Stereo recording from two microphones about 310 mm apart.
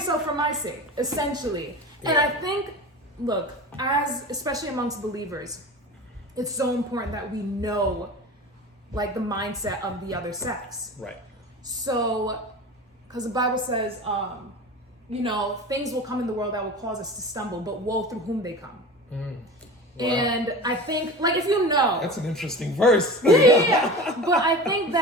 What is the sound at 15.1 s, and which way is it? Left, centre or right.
Speech, centre.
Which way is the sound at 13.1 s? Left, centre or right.
Centre.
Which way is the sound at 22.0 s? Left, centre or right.
Centre.